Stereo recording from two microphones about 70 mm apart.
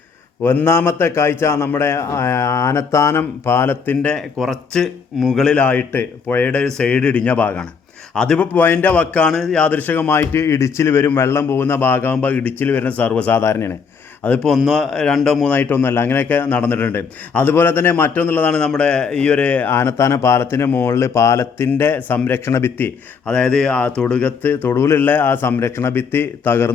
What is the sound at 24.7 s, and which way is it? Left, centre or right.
A man's voice, left.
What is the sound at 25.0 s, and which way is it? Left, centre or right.
A man's voice, left.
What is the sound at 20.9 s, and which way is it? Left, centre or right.
A man's voice, left.